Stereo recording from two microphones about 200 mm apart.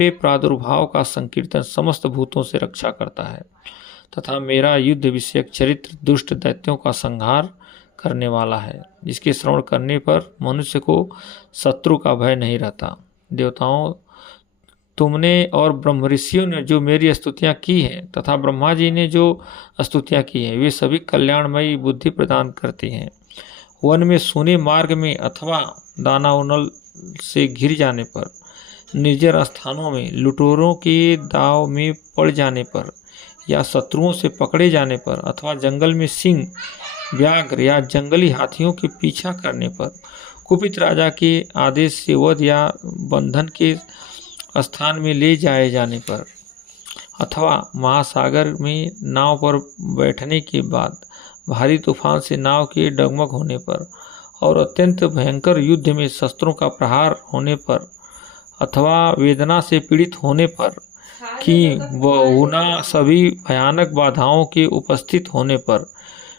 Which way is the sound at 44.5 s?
45° left (ahead or behind).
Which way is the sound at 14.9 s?
40° left (ahead or behind).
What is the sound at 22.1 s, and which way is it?
Speech, 45° left (ahead or behind).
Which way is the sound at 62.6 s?
50° left (ahead or behind).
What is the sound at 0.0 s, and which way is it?
Speech, 45° left (ahead or behind).